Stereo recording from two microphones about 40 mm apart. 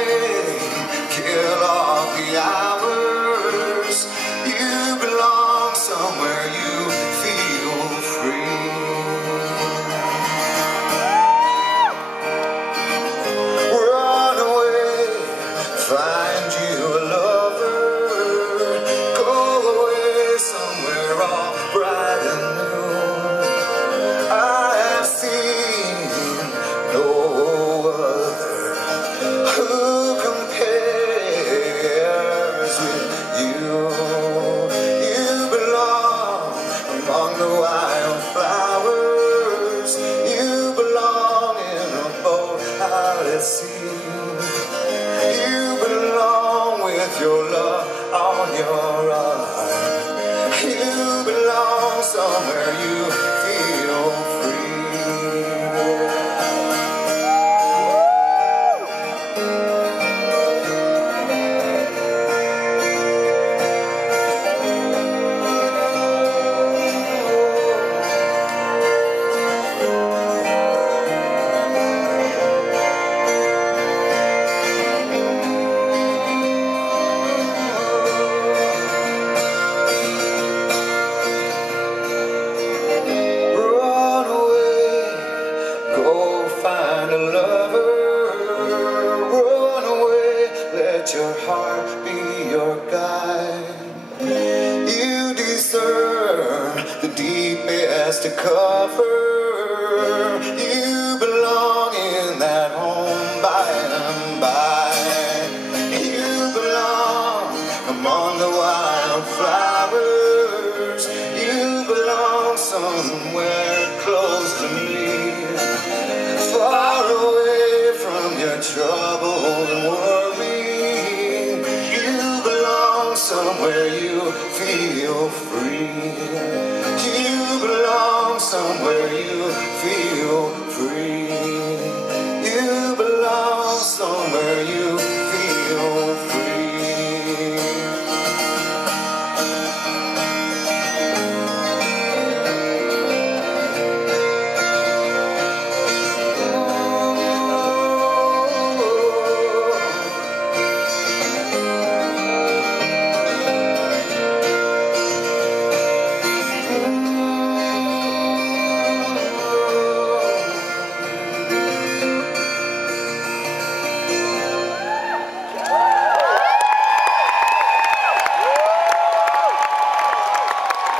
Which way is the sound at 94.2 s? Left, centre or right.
Centre.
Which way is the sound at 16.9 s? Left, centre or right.
Centre.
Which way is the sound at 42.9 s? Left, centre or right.
Centre.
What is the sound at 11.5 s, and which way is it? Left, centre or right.
Music, centre.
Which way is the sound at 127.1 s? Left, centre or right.
Centre.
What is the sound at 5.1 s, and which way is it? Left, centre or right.
Music, centre.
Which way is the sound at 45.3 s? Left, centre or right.
Centre.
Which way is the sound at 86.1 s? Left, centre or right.
Centre.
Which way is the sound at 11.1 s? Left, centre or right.
Centre.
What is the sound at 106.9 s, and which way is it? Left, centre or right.
Music, centre.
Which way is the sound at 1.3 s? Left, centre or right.
Centre.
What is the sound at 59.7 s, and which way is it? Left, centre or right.
Music, centre.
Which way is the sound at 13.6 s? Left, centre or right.
Centre.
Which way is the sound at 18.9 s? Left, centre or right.
Centre.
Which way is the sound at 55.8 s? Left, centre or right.
Centre.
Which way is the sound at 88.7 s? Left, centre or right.
Centre.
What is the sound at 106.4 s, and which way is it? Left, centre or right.
Music, centre.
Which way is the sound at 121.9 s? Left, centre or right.
Centre.